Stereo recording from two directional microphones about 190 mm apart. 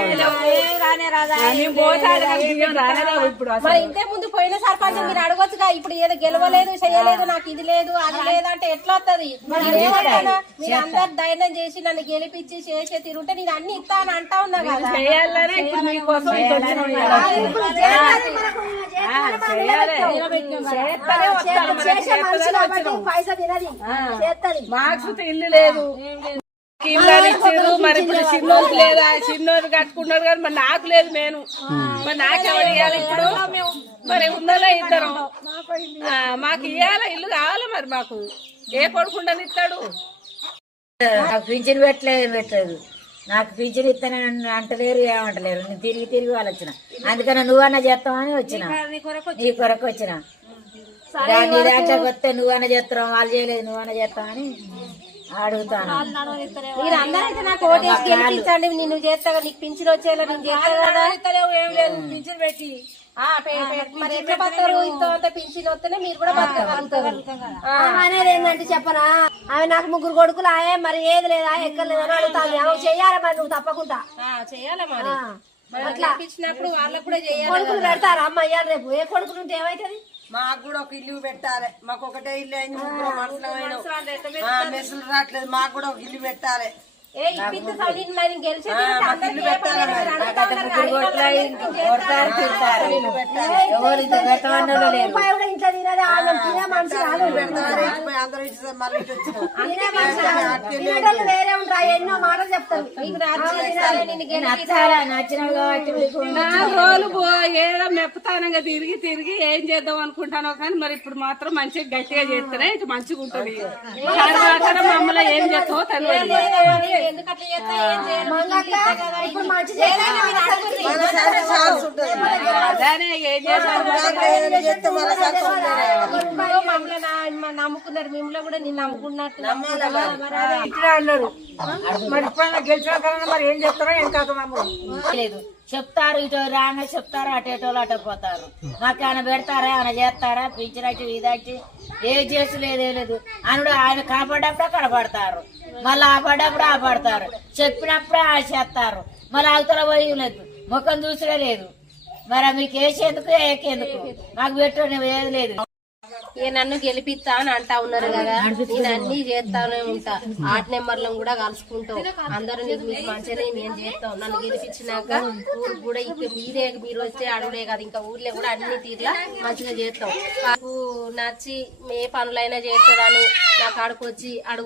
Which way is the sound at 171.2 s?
Centre (ahead or behind).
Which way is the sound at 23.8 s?
15° left (ahead or behind).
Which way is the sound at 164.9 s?
5° left (ahead or behind).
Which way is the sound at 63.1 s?
20° right (ahead or behind).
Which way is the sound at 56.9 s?
20° right (ahead or behind).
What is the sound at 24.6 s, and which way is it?
A man's voice, 15° left (ahead or behind).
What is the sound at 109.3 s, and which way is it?
A woman's voice, 10° right (ahead or behind).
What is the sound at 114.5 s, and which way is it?
A woman's voice, centre (ahead or behind).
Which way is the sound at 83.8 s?
5° left (ahead or behind).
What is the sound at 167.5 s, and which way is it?
A woman's voice, centre (ahead or behind).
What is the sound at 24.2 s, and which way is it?
Speech, 10° right (ahead or behind).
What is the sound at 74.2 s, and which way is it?
A woman's voice, 35° right (ahead or behind).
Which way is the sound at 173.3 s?
55° right (ahead or behind).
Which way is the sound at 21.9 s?
15° right (ahead or behind).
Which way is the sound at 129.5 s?
5° left (ahead or behind).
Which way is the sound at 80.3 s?
15° right (ahead or behind).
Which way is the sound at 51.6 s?
15° left (ahead or behind).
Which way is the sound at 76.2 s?
50° right (ahead or behind).